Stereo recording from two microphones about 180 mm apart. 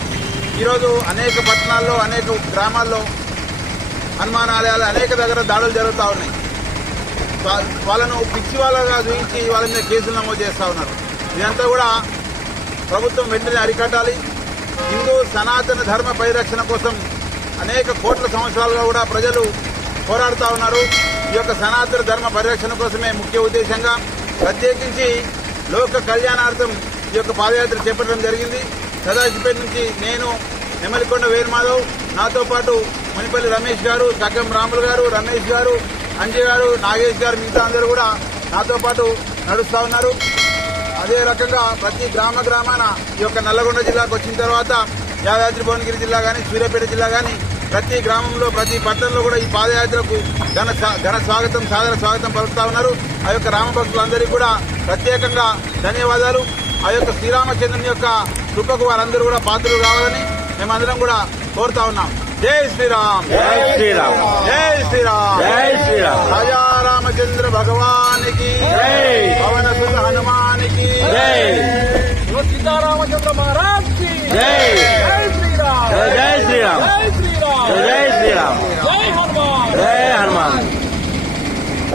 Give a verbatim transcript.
ఈరోజు అనేక పట్టణాల్లో అనేక గ్రామాల్లో హనుమాన్ ఆలయాలు అనేక దగ్గర దాడులు జరుగుతూ ఉన్నాయి. వాళ్ళను పిచ్చి వాళ్ళగా చూపించి వాళ్ళ మీద కేసులు నమోదు చేస్తూ ఉన్నారు. ఇదంతా కూడా ప్రభుత్వం వెంటనే అరికట్టాలి. హిందూ సనాతన ధర్మ పరిరక్షణ కోసం అనేక కోట్ల సంవత్సరాలుగా కూడా ప్రజలు పోరాడుతూ ఉన్నారు. ఈ యొక్క సనాతన ధర్మ పరిరక్షణ కోసమే ముఖ్య ఉద్దేశంగా ప్రత్యేకించి లోక కళ్యాణార్థం ఈ యొక్క పాదయాత్ర చేపట్టడం జరిగింది. సదాశివపేట నుంచి నేను, నెమలికొండ వేణుమాధవ్, నాతో పాటు మునిపల్లి రమేష్ గారు, సగ్గం రాములు గారు, రమేష్ గారు, అంజయ్ గారు, నాగేష్ గారు, మిగతా అందరూ కూడా నాతో పాటు నడుస్తూ ఉన్నారు. అదే రకంగా ప్రతి గ్రామ గ్రామాన ఈ యొక్క నల్లగొండ జిల్లాకు వచ్చిన తర్వాత యాదాద్రి భువనగిరి జిల్లా కానీ, సూర్యాపేట జిల్లా కానీ ప్రతి గ్రామంలో ప్రతి పట్టణంలో కూడా ఈ పాదయాత్రకు ఘన ఘన స్వాగతం, సాదర స్వాగతం పలుకుతా ఉన్నారు. ఆ యొక్క రామభక్తులందరికీ కూడా ప్రత్యేకంగా ధన్యవాదాలు. ఆ యొక్క శ్రీరామచంద్రుని యొక్క కృపకు వారందరూ కూడా పాత్రలు కావాలని మేమందరం కూడా కోరుతా ఉన్నాం. జై శ్రీరామ్, జై శ్రీరామ్, జై శ్రీరామ్, జై శ్రీరామ్. రాజా రామచంద్ర భగవానికి జై, పవన సుత హనుమానికి జై, సీతారామచంద్ర మహారాజ్ కి జై. జై శ్రీరామ్, జై శ్రీరామ్, జై శ్రీరామ్, జై శ్రీరామ్, జై హనుమాన్, జై హనుమాన్.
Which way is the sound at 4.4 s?
Centre (ahead or behind).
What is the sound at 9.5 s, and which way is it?
Speech, centre (ahead or behind).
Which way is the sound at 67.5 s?
Centre (ahead or behind).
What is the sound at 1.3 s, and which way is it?
Speech, centre (ahead or behind).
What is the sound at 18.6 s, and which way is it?
Speech, centre (ahead or behind).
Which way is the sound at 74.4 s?
Centre (ahead or behind).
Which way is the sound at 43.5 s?
Centre (ahead or behind).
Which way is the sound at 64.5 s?
Centre (ahead or behind).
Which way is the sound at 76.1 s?
5° left (ahead or behind).